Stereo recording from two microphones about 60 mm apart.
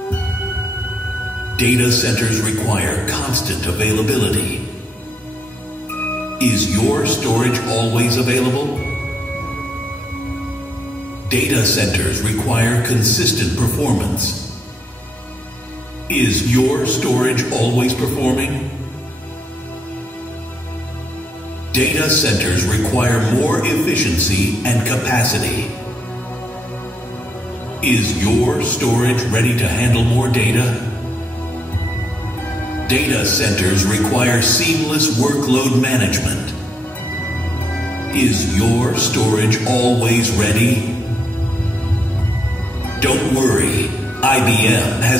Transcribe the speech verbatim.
Data centers require constant availability. Is your storage always available? Data centers require consistent performance. Is your storage always performing? Data centers require more efficiency and capacity. Is your storage ready to handle more data? Data centers require seamless workload management. Is your storage always ready? Don't worry, I B M has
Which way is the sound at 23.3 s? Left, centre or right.
Left.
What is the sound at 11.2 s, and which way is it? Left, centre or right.
Speech, left.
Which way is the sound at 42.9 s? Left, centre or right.
Left.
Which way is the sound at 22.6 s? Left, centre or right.
Left.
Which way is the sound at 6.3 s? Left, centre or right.
Left.